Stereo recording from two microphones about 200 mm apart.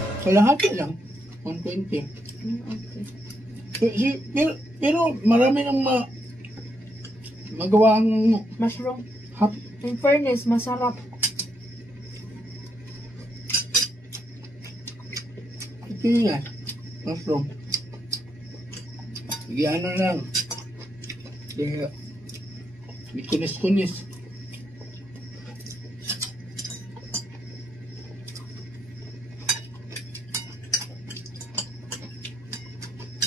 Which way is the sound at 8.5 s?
10° left (ahead or behind).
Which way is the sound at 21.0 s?
15° right (ahead or behind).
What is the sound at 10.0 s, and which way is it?
A woman's voice, 10° left (ahead or behind).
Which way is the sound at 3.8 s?
10° right (ahead or behind).